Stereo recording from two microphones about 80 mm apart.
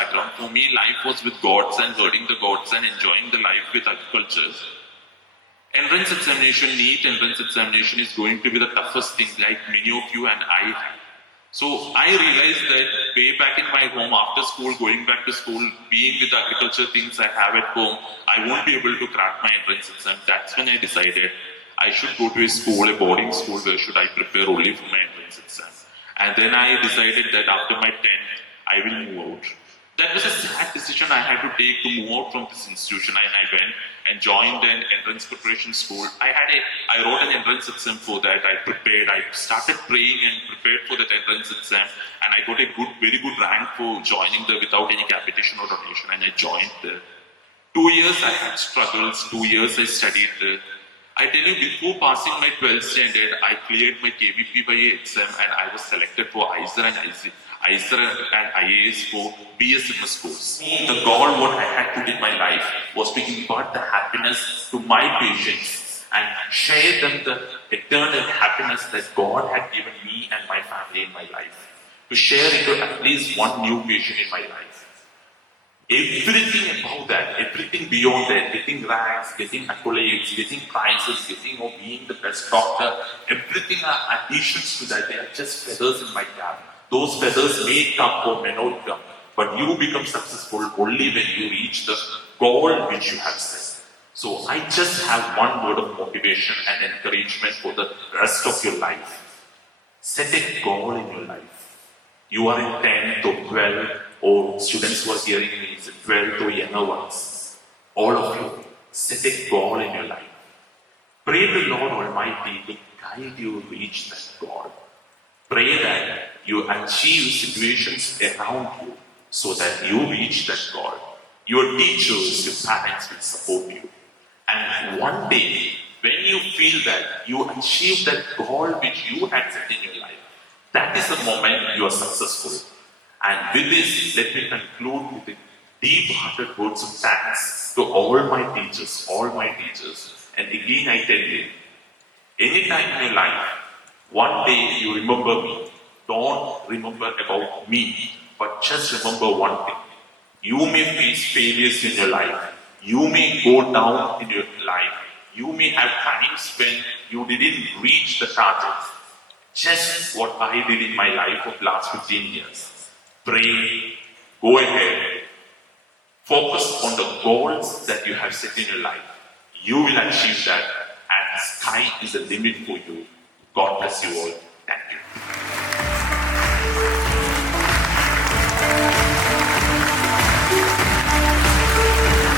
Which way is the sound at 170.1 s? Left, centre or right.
Centre.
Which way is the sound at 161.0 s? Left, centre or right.
Centre.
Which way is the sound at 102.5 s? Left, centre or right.
Centre.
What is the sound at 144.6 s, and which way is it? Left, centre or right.
A man's voice, centre.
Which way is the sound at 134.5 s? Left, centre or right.
Centre.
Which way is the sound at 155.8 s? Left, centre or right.
Centre.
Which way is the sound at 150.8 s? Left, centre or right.
Centre.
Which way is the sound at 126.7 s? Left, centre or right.
Centre.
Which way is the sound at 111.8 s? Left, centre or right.
Centre.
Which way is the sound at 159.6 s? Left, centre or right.
Centre.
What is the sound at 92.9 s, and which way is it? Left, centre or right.
A man's voice, centre.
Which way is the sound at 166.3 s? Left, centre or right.
Centre.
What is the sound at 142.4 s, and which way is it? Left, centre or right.
A man's voice, centre.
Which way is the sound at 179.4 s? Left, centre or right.
Centre.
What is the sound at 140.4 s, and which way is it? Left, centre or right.
A man's voice, left.